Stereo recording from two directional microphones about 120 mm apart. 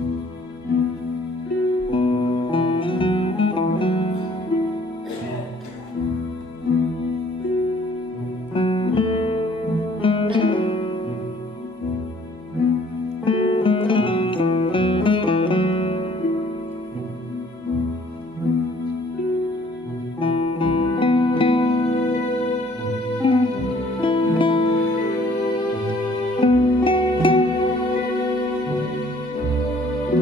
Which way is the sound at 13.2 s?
45° left (ahead or behind).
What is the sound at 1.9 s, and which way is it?
Music, 50° left (ahead or behind).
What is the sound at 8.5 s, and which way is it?
Music, 45° left (ahead or behind).